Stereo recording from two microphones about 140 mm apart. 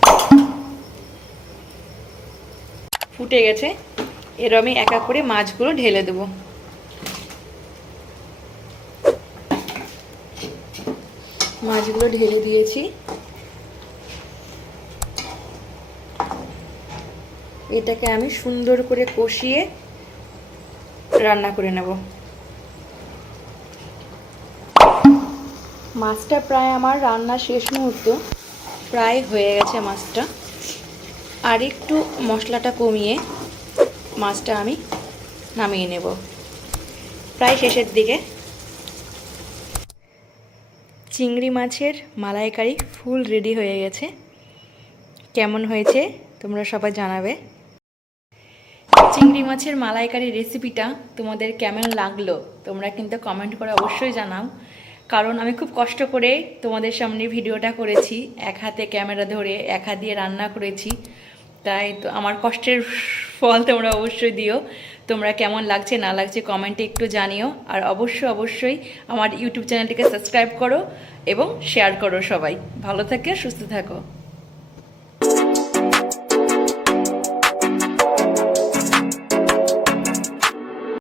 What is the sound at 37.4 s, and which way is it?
Speech, centre (ahead or behind).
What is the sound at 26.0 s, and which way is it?
Speech, 20° left (ahead or behind).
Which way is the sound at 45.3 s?
Centre (ahead or behind).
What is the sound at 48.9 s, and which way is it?
Speech, centre (ahead or behind).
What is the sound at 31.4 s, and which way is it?
Speech, 5° left (ahead or behind).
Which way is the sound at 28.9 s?
Centre (ahead or behind).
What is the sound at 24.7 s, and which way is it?
Plop, centre (ahead or behind).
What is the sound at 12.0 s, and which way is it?
Speech, 30° left (ahead or behind).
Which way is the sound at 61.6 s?
5° right (ahead or behind).